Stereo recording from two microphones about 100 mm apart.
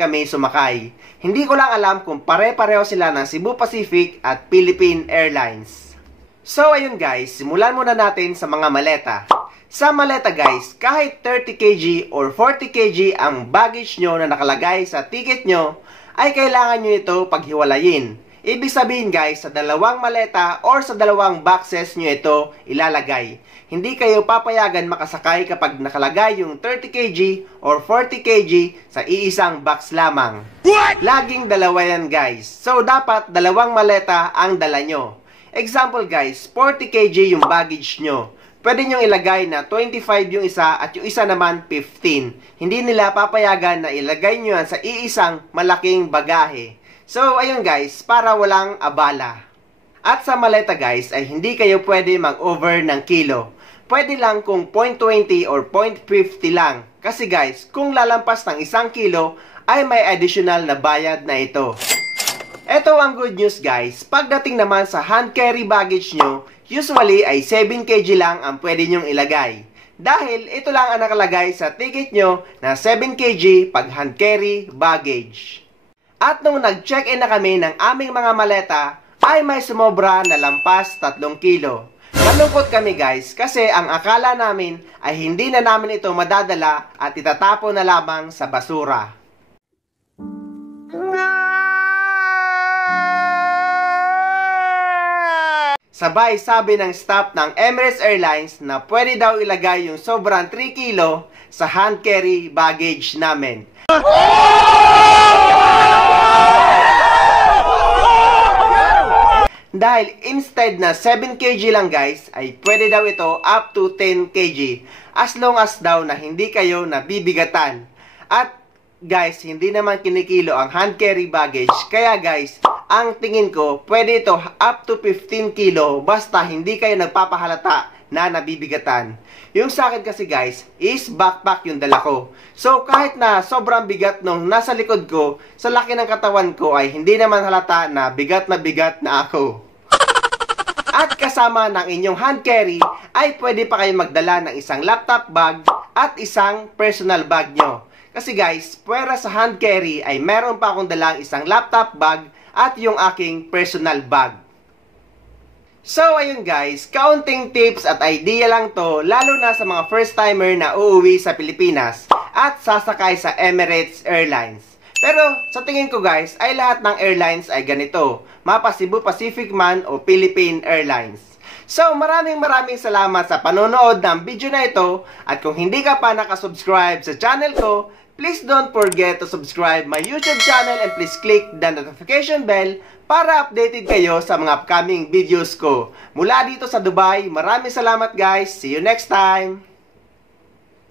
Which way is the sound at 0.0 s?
20° right (ahead or behind).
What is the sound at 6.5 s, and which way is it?
A man's voice, 15° right (ahead or behind).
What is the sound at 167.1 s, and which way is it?
Speech, 20° right (ahead or behind).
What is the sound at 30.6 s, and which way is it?
Speech, centre (ahead or behind).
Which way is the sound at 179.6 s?
5° right (ahead or behind).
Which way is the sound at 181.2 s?
20° right (ahead or behind).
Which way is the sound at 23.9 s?
20° right (ahead or behind).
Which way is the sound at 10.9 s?
20° right (ahead or behind).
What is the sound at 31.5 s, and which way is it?
A woman's voice, 20° right (ahead or behind).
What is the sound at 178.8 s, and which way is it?
Speech, 10° right (ahead or behind).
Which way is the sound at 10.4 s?
5° right (ahead or behind).